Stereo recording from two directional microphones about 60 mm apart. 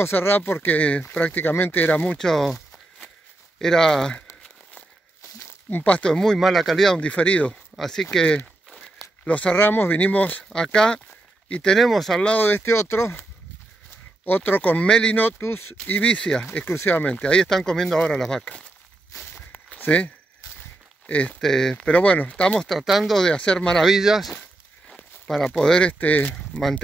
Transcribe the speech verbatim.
a cerrar porque prácticamente era mucho, era un pasto de muy mala calidad, un diferido, así que lo cerramos, vinimos acá y tenemos al lado de este otro, otro con Melinotus ibicia exclusivamente. Ahí están comiendo ahora las vacas, ¿sí? Este, pero bueno, estamos tratando de hacer maravillas para poder este, mantener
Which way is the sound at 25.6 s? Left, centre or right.
Centre.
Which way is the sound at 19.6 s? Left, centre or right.
Left.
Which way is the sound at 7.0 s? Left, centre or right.
Left.